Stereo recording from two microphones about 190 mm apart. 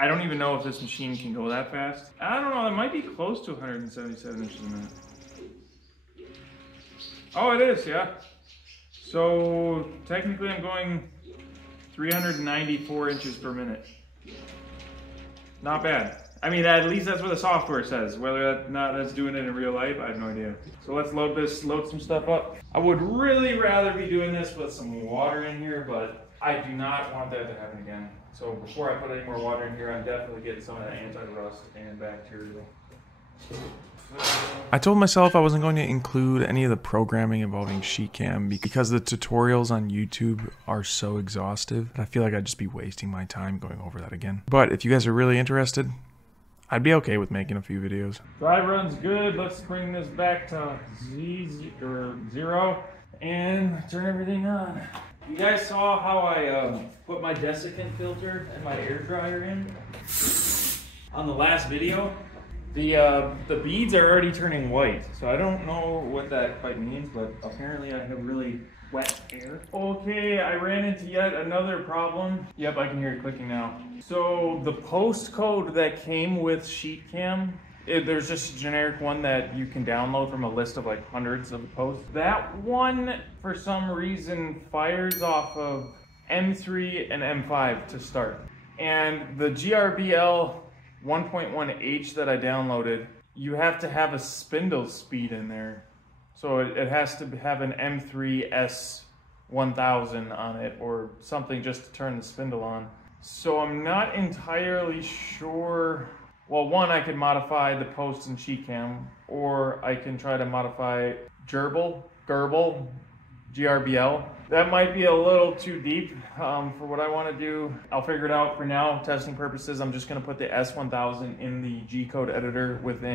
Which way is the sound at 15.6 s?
5° left (ahead or behind).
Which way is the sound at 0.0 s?
5° left (ahead or behind).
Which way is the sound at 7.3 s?
5° left (ahead or behind).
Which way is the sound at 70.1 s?
10° left (ahead or behind).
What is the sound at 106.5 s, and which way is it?
A man's voice, 15° left (ahead or behind).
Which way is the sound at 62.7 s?
25° left (ahead or behind).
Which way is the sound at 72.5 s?
10° left (ahead or behind).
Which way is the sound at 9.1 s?
5° left (ahead or behind).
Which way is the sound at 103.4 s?
15° left (ahead or behind).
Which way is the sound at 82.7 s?
10° left (ahead or behind).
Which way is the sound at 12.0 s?
Centre (ahead or behind).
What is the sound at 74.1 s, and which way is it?
A man's voice, 10° left (ahead or behind).